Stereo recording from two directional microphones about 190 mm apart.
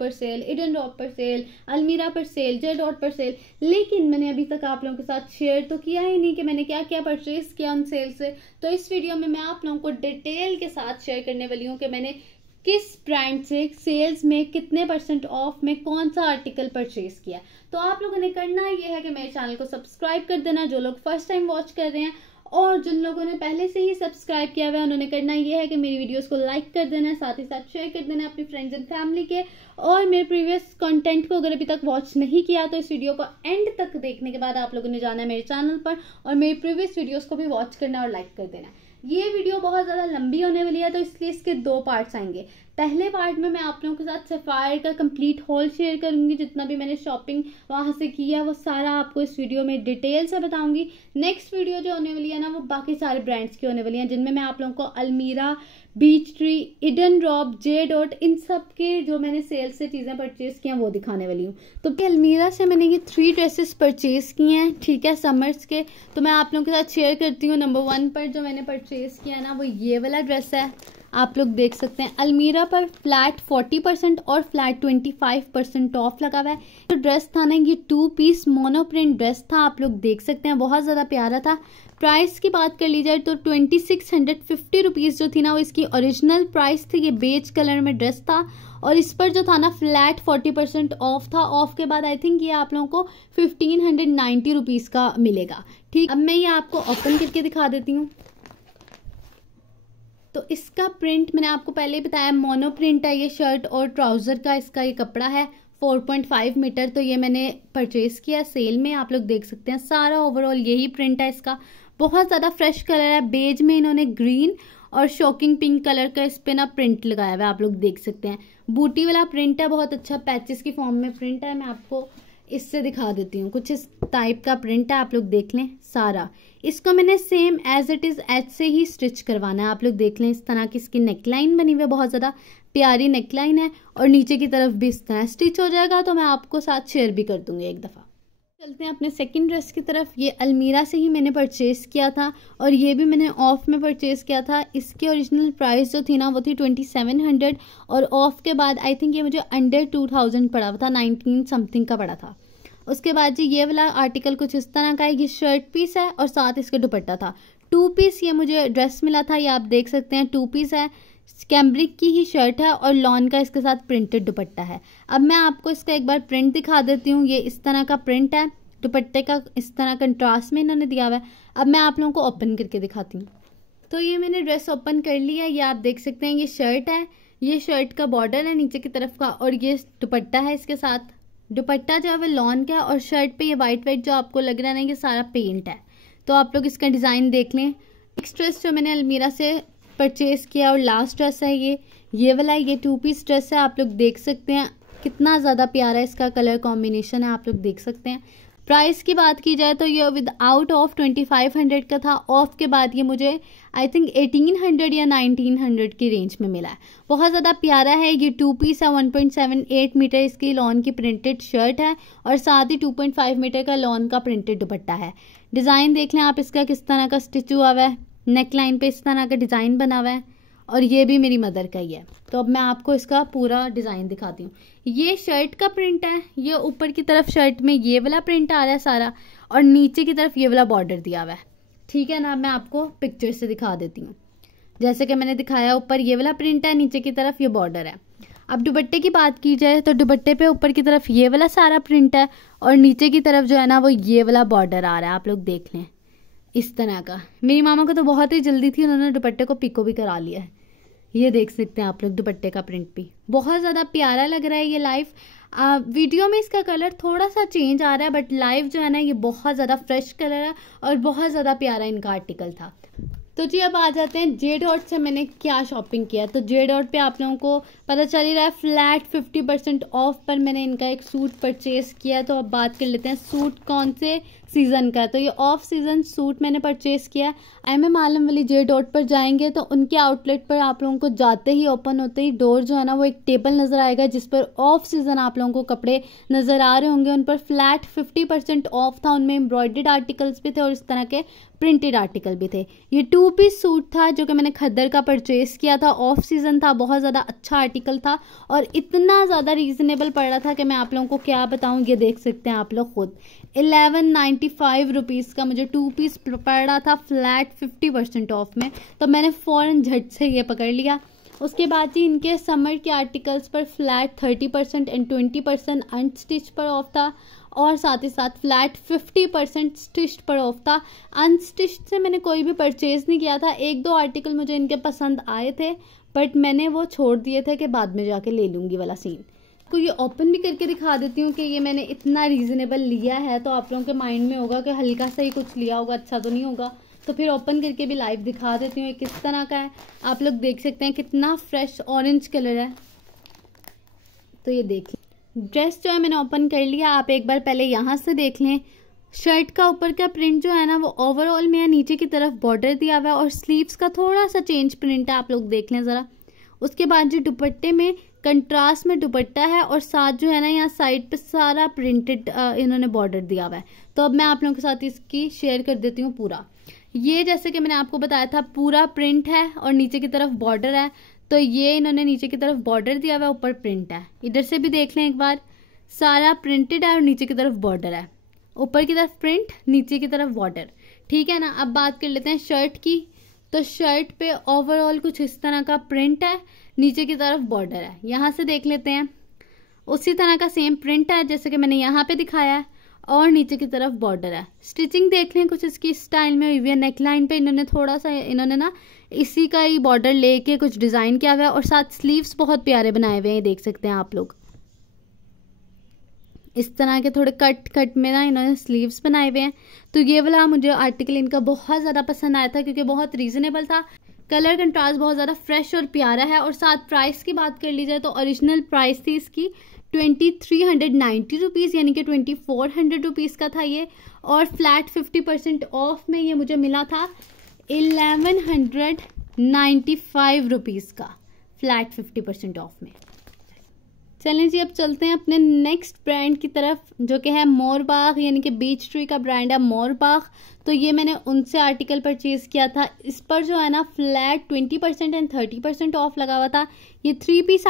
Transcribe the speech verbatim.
पर cell, Eden डॉप पर cell, अलमीरा पर सेल, जेडॉट पर सेल। लेकिन मैंने अभी तक आप लोगों के साथ शेयर तो किया ही नहीं कि मैंने क्या क्या परचेज किया उन सेल से। तो इस वीडियो में मैं आप लोगों को डिटेल के साथ शेयर करने वाली हूँ कि मैंने किस ब्रांड से सेल्स में कितने परसेंट ऑफ में कौन सा आर्टिकल परचेज किया। तो आप लोगों ने करना ये है कि मेरे चैनल को सब्सक्राइब कर देना, जो लोग फर्स्ट टाइम वॉच कर रहे हैं, और जिन लोगों ने पहले से ही सब्सक्राइब किया हुआ है उन्होंने करना ये है कि मेरी वीडियोस को लाइक कर देना है, साथ ही साथ शेयर कर देना अपनी फ्रेंड्स एंड फैमिली के। और मेरे प्रीवियस कंटेंट को अगर अभी तक वॉच नहीं किया तो इस वीडियो को एंड तक देखने के बाद आप लोगों ने जाना है मेरे चैनल पर और मेरी प्रीवियस वीडियोस को भी वॉच करना और लाइक कर देना। ये वीडियो बहुत ज़्यादा लंबी होने वाली है तो इसलिए इसके दो पार्ट्स आएंगे। पहले पार्ट में मैं आप लोगों के साथ सफायर का कंप्लीट हॉल शेयर करूंगी, जितना भी मैंने शॉपिंग वहां से किया वो सारा आपको इस वीडियो में डिटेल से बताऊंगी। नेक्स्ट वीडियो जो होने वाली है ना वो बाकी सारे ब्रांड्स की होने वाली है, जिनमें मैं आप लोगों को अलमीरा, beech tree, Eden drop, J dot, इन सब के जो मैंने सेल से चीज़ें परचेज की हैं वो दिखाने वाली हूँ। तो अलमीरा से मैंने ये थ्री ड्रेसेस परचेज किए हैं, ठीक है, समर्स के। तो मैं आप लोगों के साथ शेयर करती हूँ। नंबर वन पर जो मैंने परचेज किया है ना वो ये वाला ड्रेस है, आप लोग देख सकते हैं। अलमीरा पर फ्लैट फोर्टी परसेंट और flat twenty five percent of लगा हुआ है। तो ड्रेस था ना ये टू पीस मोनोप्रिंट ड्रेस था, आप लोग देख सकते हैं, बहुत ज़्यादा प्यारा था। प्राइस की बात कर ली जाए तो twenty six hundred fifty rupees जो थी ना वो इसकी ओरिजिनल प्राइस थी। ये बेज कलर में ड्रेस था और इस पर जो था ना फ्लैट फोर्टी परसेंट ऑफ था। ऑफ के बाद आई थिंक ये आप लोगों को फिफ्टीन हंड्रेड नाइन्टी रुपीज़ का मिलेगा, ठीक। अब मैं ये आपको ओपन करके दिखा देती हूँ। तो इसका प्रिंट मैंने आपको पहले ही बताया, मोनो प्रिंट है ये शर्ट और ट्राउज़र का इसका ये कपड़ा है, फोर पॉइंट फाइव मीटर। तो ये मैंने परचेज किया सेल में, आप लोग देख सकते हैं। सारा ओवरऑल यही प्रिंट है इसका, बहुत ज़्यादा फ्रेश कलर है। बेज में इन्होंने ग्रीन और शॉकिंग पिंक कलर का इस पे ना प्रिंट लगाया हुआ है, आप लोग देख सकते हैं। बूटी वाला प्रिंट है, बहुत अच्छा पैचेस की फॉर्म में प्रिंट है। मैं आपको इससे दिखा देती हूँ, कुछ इस टाइप का प्रिंट है, आप लोग देख लें सारा। इसको मैंने same as it is as से ही स्टिच करवाना है, आप लोग देख लें। इस तरह की इसकी नेकलाइन बनी हुई है, बहुत ज़्यादा प्यारी नेकलाइन है और नीचे की तरफ भी इस तरह स्टिच हो जाएगा। तो मैं आपको साथ शेयर भी कर दूँगी एक दफ़ा। चलते हैं अपने सेकंड ड्रेस की तरफ। ये अलमीरा से ही मैंने परचेज़ किया था और ये भी मैंने ऑफ में परचेज़ किया था। इसकी ओरिजिनल प्राइस जो थी ना वो थी ट्वेंटी सेवन हंड्रेड और ऑफ के बाद आई थिंक ये मुझे अंडर टू थाउजेंड पड़ा था, नाइनटीन समथिंग का पड़ा था। उसके बाद जी ये वाला आर्टिकल कुछ इस तरह का है, ये शर्ट पीस है और साथ इसके दुपट्टा था। टू पीस ये मुझे ड्रेस मिला था, ये आप देख सकते हैं टू पीस है, कैम्ब्रिक की ही शर्ट है और लॉन का इसके साथ प्रिंटेड दुपट्टा है। अब मैं आपको इसका एक बार प्रिंट दिखा देती हूँ। ये इस तरह का प्रिंट है, दुपट्टे का इस तरह कंट्रास्ट में इन्होंने दिया हुआ है। अब मैं आप लोगों को ओपन करके दिखाती हूँ। तो ये मैंने ड्रेस ओपन कर लिया, ये आप देख सकते हैं। ये शर्ट है, ये शर्ट का बॉर्डर है नीचे की तरफ का और ये दुपट्टा है इसके साथ। दुपट्टा जो है वो लॉन का है और शर्ट पे ये वाइट वाइट जो आपको लग रहा है ना ये सारा पेंट है। तो आप लोग इसका डिज़ाइन देख लें। नेक्स्ट ड्रेस जो मैंने अलमीरा से परचेज़ किया और लास्ट ड्रेस है ये ये वाला, ये टू पीस ड्रेस है, आप लोग देख सकते हैं। कितना ज़्यादा प्यारा इसका कलर कॉम्बिनेशन है, आप लोग देख सकते हैं। प्राइस की बात की जाए तो ये with out of twenty five hundred का था, ऑफ के बाद ये मुझे आई थिंक एटीन हंड्रेड या नाइनटीन हंड्रेड की रेंज में मिला है। बहुत ज़्यादा प्यारा है, ये टू पीस है, one point seven eight metre इसकी लॉन की प्रिंटेड शर्ट है और साथ ही टू पॉइंट फाइव मीटर का लॉन का प्रिंटेड दुपट्टा है। डिज़ाइन देख लें आप इसका किस तरह का स्टिच हुआ हुआ है, नेक लाइन पे इस तरह का डिज़ाइन बना हुआ है और ये भी मेरी मदर का ही है। तो अब मैं आपको इसका पूरा डिज़ाइन दिखाती हूँ। ये शर्ट का प्रिंट है, ये ऊपर की तरफ शर्ट में ये वाला प्रिंट आ रहा है सारा और नीचे की तरफ ये वाला बॉर्डर दिया हुआ है। ठीक है ना। मैं आपको पिक्चर से दिखा देती हूँ। जैसे कि मैंने दिखाया, ऊपर ये वाला प्रिंट है, नीचे की तरफ ये बॉर्डर है। अब दुपट्टे की बात की जाए तो दुपट्टे पे ऊपर की तरफ ये वाला सारा प्रिंट है और नीचे की तरफ जो है ना वो ये वाला बॉर्डर आ रहा है। आप लोग देख लें इस तरह का। मेरी मामा को तो बहुत ही जल्दी थी, उन्होंने दुपट्टे को पिको भी करा लिया है। ये देख सकते हैं आप लोग दुपट्टे का प्रिंट भी बहुत ज़्यादा प्यारा लग रहा है। ये लाइव आ, वीडियो में इसका कलर थोड़ा सा चेंज आ रहा है, बट लाइव जो है ना ये बहुत ज़्यादा फ्रेश कलर है और बहुत ज़्यादा प्यारा इनका आर्टिकल था। तो जी अब आ जाते हैं जे डॉट से मैंने क्या शॉपिंग किया। तो जे डॉट पे आप लोगों को पता चल ही रहा है फ्लैट फिफ्टी परसेंट ऑफ पर मैंने इनका एक सूट परचेज़ किया। तो अब बात कर लेते हैं सूट कौन से सीज़न का। तो ये ऑफ सीज़न सूट मैंने परचेज़ किया। एम एम आलम वाली जे डॉट पर जाएंगे तो उनके आउटलेट पर आप लोगों को जाते ही ओपन होते ही डोर जो है ना वो एक टेबल नज़र आएगा जिस पर ऑफ सीज़न आप लोगों को कपड़े नज़र आ रहे होंगे। उन पर फ्लैट फिफ्टी परसेंट ऑफ था। उनमें एम्ब्रॉयडर्ड आर्टिकल्स भी थे और इस तरह के प्रिंटेड आर्टिकल भी थे। ये टू पीस सूट था जो कि मैंने खद्दर का परचेज़ किया था। ऑफ सीज़न था, बहुत ज़्यादा अच्छा आर्टिकल था और इतना ज़्यादा रीज़नेबल पड़ रहा था कि मैं आप लोगों को क्या बताऊं। ये देख सकते हैं आप लोग खुद इलेवन नाइन्टी फाइव रुपीज़ का मुझे टू पीस पड़ रहा था फ्लैट फिफ्टी परसेंट ऑफ में। तो मैंने फ़ौरन झट से ये पकड़ लिया। उसके बाद ही इनके समर के आर्टिकल्स पर flat thirty percent and twenty percent unstitch पर ऑफ था और साथ ही साथ फ्लैट फिफ्टी परसेंट स्टिच्ड पर ऑफ था। अनस्टिच्ड से मैंने कोई भी परचेज़ नहीं किया था। एक दो आर्टिकल मुझे इनके पसंद आए थे बट मैंने वो छोड़ दिए थे कि बाद में जाके ले लूँगी वाला सीन। आपको ये ओपन भी करके दिखा देती हूँ कि ये मैंने इतना रीज़नेबल लिया है। तो आप लोगों के माइंड में होगा कि हल्का सा ही कुछ लिया होगा, अच्छा तो नहीं होगा। तो फिर ओपन करके भी लाइव दिखा देती हूँ ये किस तरह का है। आप लोग देख सकते हैं कितना फ्रेश ऑरेंज कलर है। तो ये देखिए ड्रेस जो है मैंने ओपन कर लिया। आप एक बार पहले यहाँ से देख लें। शर्ट का ऊपर का प्रिंट जो है ना वो ओवरऑल में है, नीचे की तरफ बॉर्डर दिया हुआ है और स्लीव्स का थोड़ा सा चेंज प्रिंट है। आप लोग देख लें ज़रा। उसके बाद जो दुपट्टे में कंट्रास्ट में दुपट्टा है और साथ जो है ना यहाँ साइड पे सारा प्रिंटेड इन्होंने बॉर्डर दिया हुआ है। तो अब मैं आप लोगों के साथ इसकी शेयर कर देती हूँ पूरा। ये जैसे कि मैंने आपको बताया था पूरा प्रिंट है और नीचे की तरफ बॉर्डर है। तो ये इन्होंने नीचे की तरफ बॉर्डर दिया हुआ है, ऊपर प्रिंट है। इधर से भी देख लें एक बार, सारा प्रिंटेड है और नीचे की तरफ बॉर्डर है। ऊपर की तरफ प्रिंट, नीचे की तरफ बॉर्डर। ठीक है ना। अब बात कर लेते हैं शर्ट की। तो शर्ट पे ओवरऑल कुछ इस तरह का प्रिंट है, नीचे की तरफ बॉर्डर है। यहाँ से देख लेते हैं उसी तरह का सेम प्रिंट है जैसे कि मैंने यहाँ पे दिखाया है और नीचे की तरफ बॉर्डर है। स्टिचिंग देख लें कुछ इसकी स्टाइल में हुई हुई है। नेकलाइन पे इन्होंने थोड़ा सा इन्होंने ना इसी का ही बॉर्डर लेके कुछ डिज़ाइन किया हुआ है और साथ स्लीव्स बहुत प्यारे बनाए हुए हैं। देख सकते हैं आप लोग इस तरह के थोड़े कट कट में ना इन्होंने स्लीव्स बनाए हुए हैं। तो ये वाला मुझे आर्टिकल इनका बहुत ज़्यादा पसंद आया था क्योंकि बहुत रीज़नेबल था। कलर कंट्रास्ट बहुत ज़्यादा फ्रेश और प्यारा है। और साथ प्राइस की बात कर ली जाए तो ओरिजिनल प्राइस थी इसकी twenty three hundred ninety rupees यानी कि ट्वेंटी फोर हंड्रेड रुपीज़ का था ये। और फ्लैट फिफ्टी परसेंट ऑफ में ये मुझे मिला था eleven hundred ninety five rupees का फ्लैट फिफ्टी परसेंट ऑफ में। चलें जी अब चलते हैं अपने नेक्स्ट ब्रांड की तरफ जो कि है मोरबाग यानी कि बीच ट्री का ब्रांड है मोरबाग। तो ये मैंने उनसे आर्टिकल परचेज़ किया था। इस पर जो है ना flat twenty percent and thirty percent of लगा हुआ था। ये थ्री पीस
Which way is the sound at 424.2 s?
45° left (ahead or behind).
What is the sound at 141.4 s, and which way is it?
Speech, 35° left (ahead or behind).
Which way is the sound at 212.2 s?
40° left (ahead or behind).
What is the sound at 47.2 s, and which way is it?
Speech, 35° right (ahead or behind).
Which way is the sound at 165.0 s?
35° left (ahead or behind).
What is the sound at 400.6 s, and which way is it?
A woman's voice, 55° left (ahead or behind).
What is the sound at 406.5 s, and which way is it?
A woman's voice, 50° left (ahead or behind).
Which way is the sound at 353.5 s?
45° left (ahead or behind).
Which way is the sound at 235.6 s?
45° left (ahead or behind).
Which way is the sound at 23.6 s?
35° right (ahead or behind).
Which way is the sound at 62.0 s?
35° left (ahead or behind).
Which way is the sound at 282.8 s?
30° left (ahead or behind).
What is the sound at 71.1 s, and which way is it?
Speech, 35° left (ahead or behind).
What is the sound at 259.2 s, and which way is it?
A woman's voice, 45° left (ahead or behind).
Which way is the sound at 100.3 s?
40° left (ahead or behind).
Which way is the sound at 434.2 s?
35° left (ahead or behind).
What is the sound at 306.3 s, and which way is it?
A woman's voice, 45° left (ahead or behind).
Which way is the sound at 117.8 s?
50° left (ahead or behind).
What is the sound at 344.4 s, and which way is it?
A woman's voice, 40° left (ahead or behind).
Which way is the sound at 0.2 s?
45° right (ahead or behind).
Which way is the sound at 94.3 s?
30° left (ahead or behind).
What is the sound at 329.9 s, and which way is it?
A woman's voice, 40° left (ahead or behind).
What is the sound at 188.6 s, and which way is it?
A woman's voice, 45° left (ahead or behind).